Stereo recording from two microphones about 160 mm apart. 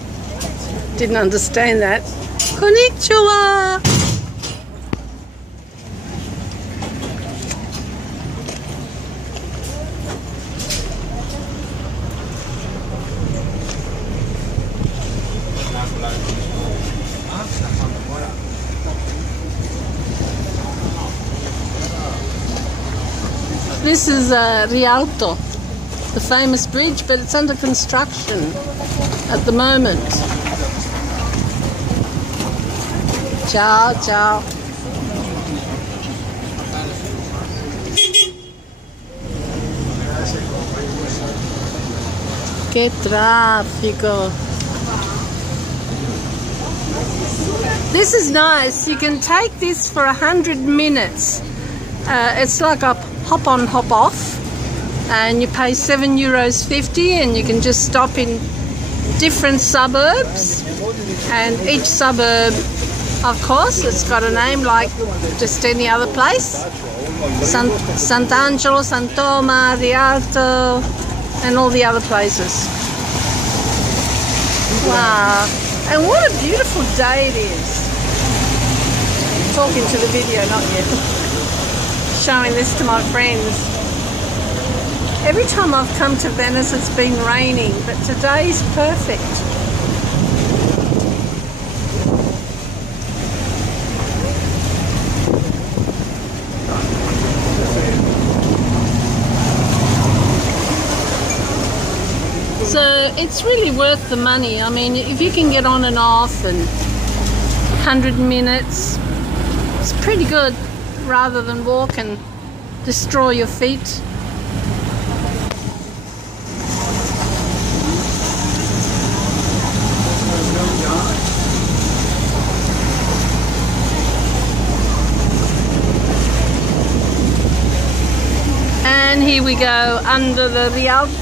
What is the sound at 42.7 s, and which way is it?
Speech, 30° left (ahead or behind).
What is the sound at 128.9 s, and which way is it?
Speech, 10° left (ahead or behind).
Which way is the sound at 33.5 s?
25° left (ahead or behind).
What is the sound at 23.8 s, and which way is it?
Speech, 20° left (ahead or behind).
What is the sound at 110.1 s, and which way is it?
Speech, 10° right (ahead or behind).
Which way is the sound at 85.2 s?
15° right (ahead or behind).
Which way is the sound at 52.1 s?
5° left (ahead or behind).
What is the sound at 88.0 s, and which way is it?
Speech, 10° right (ahead or behind).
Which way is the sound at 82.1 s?
10° right (ahead or behind).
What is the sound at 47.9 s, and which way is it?
Speech, 20° left (ahead or behind).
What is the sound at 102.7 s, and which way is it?
Speech, 30° left (ahead or behind).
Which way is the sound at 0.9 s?
Centre (ahead or behind).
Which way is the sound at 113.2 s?
10° right (ahead or behind).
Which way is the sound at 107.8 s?
Centre (ahead or behind).